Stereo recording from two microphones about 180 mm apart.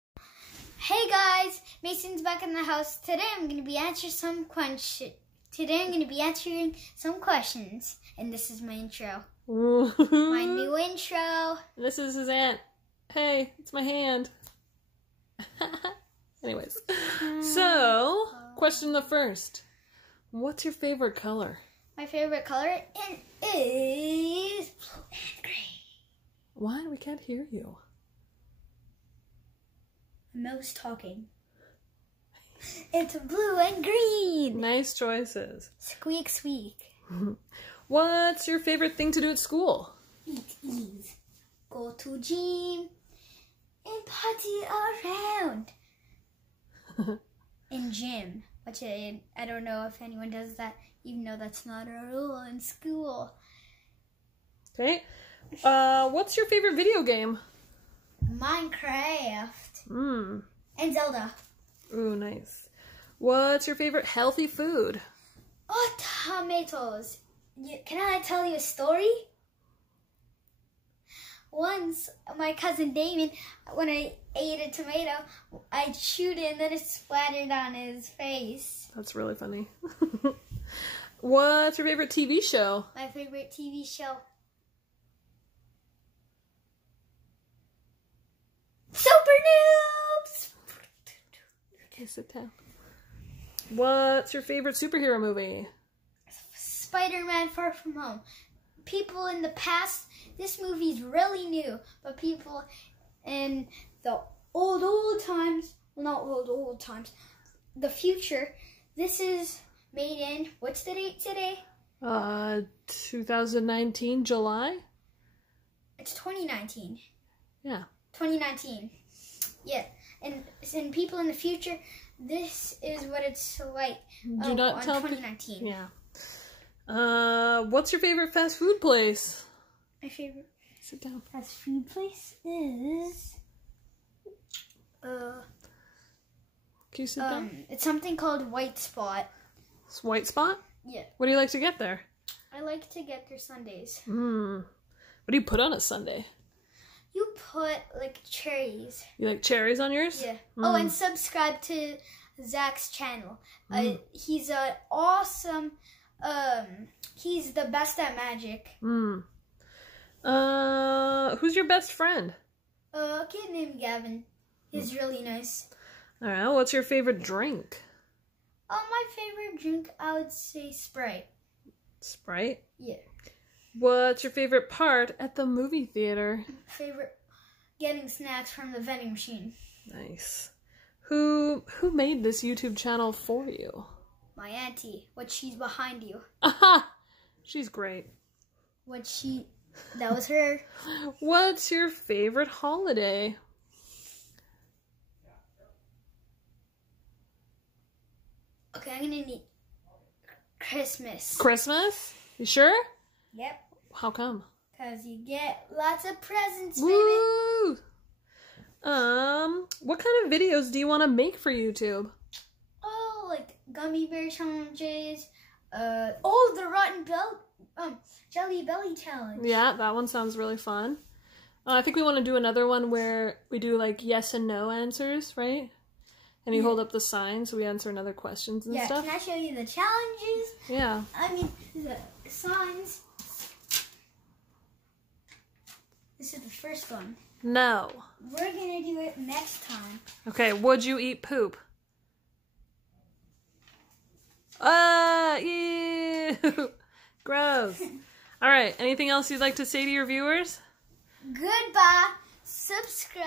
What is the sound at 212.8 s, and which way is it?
A child's voice, centre (ahead or behind).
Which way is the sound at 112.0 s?
15° left (ahead or behind).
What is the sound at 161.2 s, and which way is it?
Speech, 10° left (ahead or behind).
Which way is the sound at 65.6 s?
Centre (ahead or behind).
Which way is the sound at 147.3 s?
Centre (ahead or behind).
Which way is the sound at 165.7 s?
15° left (ahead or behind).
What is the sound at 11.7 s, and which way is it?
Speech, 30° left (ahead or behind).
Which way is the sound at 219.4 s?
25° left (ahead or behind).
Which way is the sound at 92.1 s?
25° left (ahead or behind).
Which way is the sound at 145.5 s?
30° left (ahead or behind).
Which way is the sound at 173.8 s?
10° left (ahead or behind).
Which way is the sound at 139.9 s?
15° left (ahead or behind).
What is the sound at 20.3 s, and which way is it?
Speech, 15° left (ahead or behind).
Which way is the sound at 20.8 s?
30° left (ahead or behind).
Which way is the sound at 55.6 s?
15° left (ahead or behind).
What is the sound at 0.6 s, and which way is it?
A child's voice, centre (ahead or behind).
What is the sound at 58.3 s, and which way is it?
A child's voice, 10° right (ahead or behind).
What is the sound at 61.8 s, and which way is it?
Speech, 10° left (ahead or behind).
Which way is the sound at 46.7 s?
25° left (ahead or behind).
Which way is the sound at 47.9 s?
5° right (ahead or behind).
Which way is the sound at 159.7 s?
15° left (ahead or behind).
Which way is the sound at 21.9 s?
Centre (ahead or behind).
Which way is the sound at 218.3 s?
5° right (ahead or behind).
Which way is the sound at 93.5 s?
15° left (ahead or behind).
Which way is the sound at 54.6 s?
20° left (ahead or behind).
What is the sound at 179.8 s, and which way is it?
A woman's voice, 10° left (ahead or behind).